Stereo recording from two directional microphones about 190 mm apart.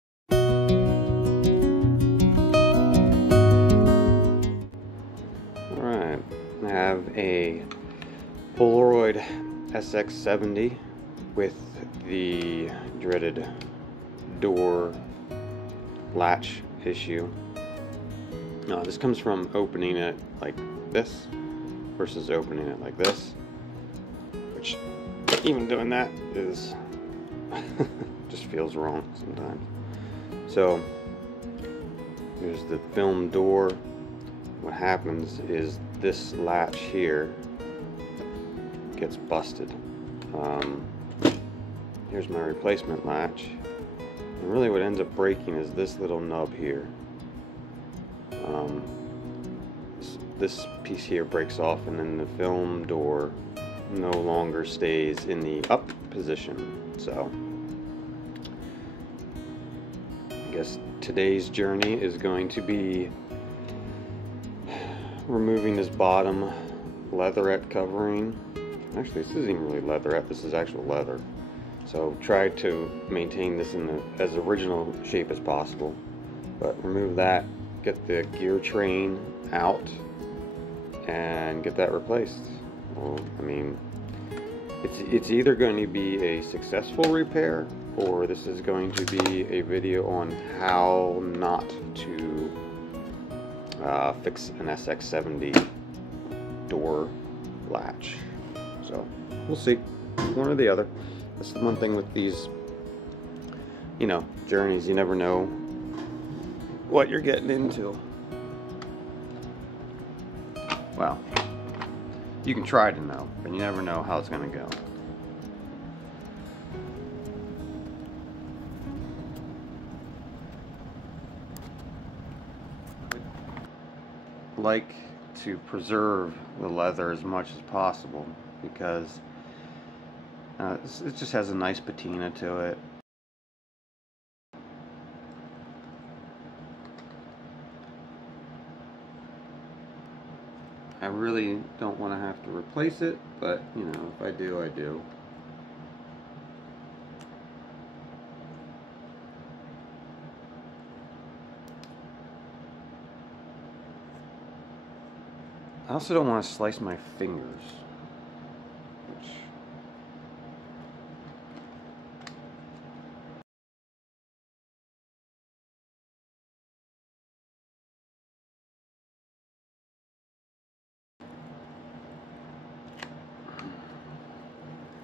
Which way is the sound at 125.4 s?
10° right (ahead or behind).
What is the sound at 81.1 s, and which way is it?
Speech, 5° left (ahead or behind).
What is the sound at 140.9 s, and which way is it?
Speech, centre (ahead or behind).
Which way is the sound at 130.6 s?
5° left (ahead or behind).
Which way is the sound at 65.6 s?
Centre (ahead or behind).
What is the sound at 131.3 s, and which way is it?
Speech, 5° left (ahead or behind).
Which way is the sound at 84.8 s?
10° left (ahead or behind).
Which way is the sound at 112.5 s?
Centre (ahead or behind).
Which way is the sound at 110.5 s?
Centre (ahead or behind).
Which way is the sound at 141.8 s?
20° right (ahead or behind).